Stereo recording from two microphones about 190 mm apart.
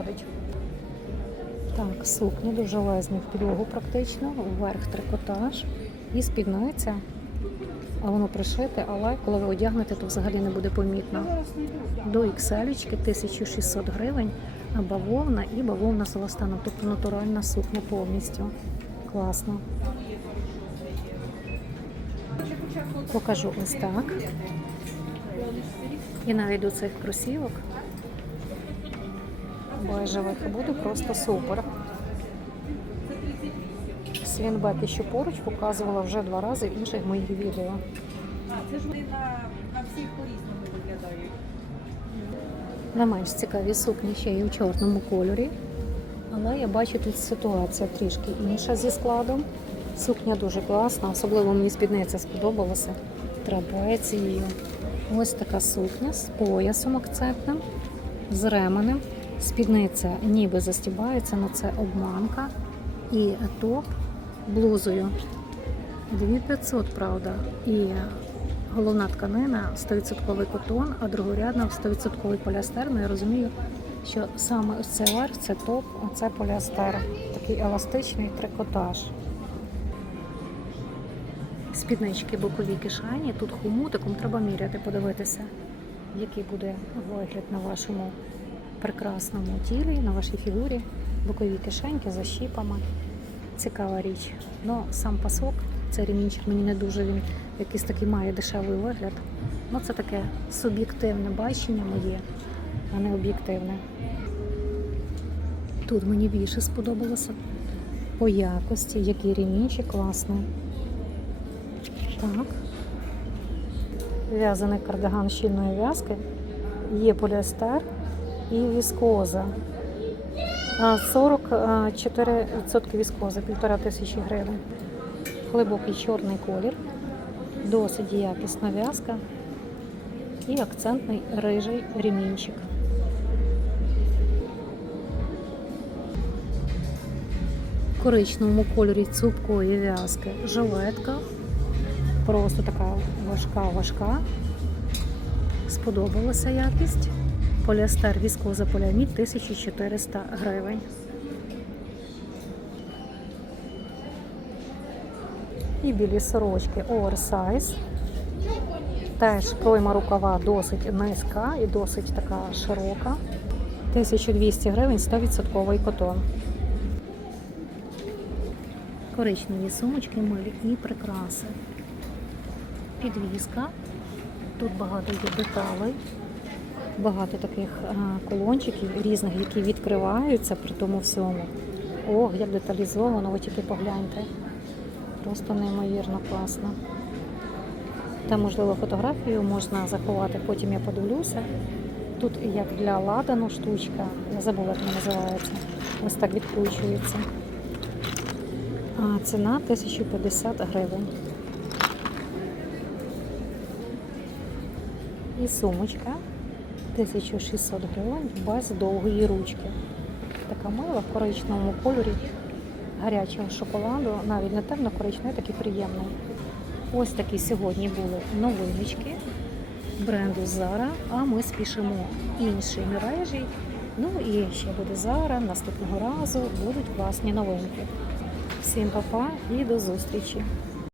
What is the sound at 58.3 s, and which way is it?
Speech, 25° left (ahead or behind).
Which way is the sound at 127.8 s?
5° left (ahead or behind).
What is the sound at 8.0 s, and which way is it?
A woman's voice, 20° left (ahead or behind).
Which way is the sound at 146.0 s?
15° left (ahead or behind).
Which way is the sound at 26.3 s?
10° left (ahead or behind).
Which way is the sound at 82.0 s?
10° left (ahead or behind).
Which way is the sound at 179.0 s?
10° left (ahead or behind).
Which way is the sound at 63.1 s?
15° left (ahead or behind).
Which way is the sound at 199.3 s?
15° left (ahead or behind).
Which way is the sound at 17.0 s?
15° left (ahead or behind).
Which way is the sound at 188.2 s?
10° left (ahead or behind).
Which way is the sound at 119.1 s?
10° left (ahead or behind).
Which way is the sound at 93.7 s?
15° left (ahead or behind).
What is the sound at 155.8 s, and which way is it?
Speech, 10° left (ahead or behind).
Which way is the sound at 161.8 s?
10° left (ahead or behind).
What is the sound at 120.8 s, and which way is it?
A woman's voice, 10° left (ahead or behind).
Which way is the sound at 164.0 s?
10° left (ahead or behind).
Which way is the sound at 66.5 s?
15° left (ahead or behind).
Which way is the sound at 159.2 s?
10° left (ahead or behind).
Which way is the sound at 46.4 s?
20° left (ahead or behind).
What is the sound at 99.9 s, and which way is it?
A woman's voice, 10° left (ahead or behind).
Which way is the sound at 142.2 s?
15° left (ahead or behind).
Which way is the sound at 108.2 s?
20° left (ahead or behind).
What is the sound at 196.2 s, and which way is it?
Speech, 10° left (ahead or behind).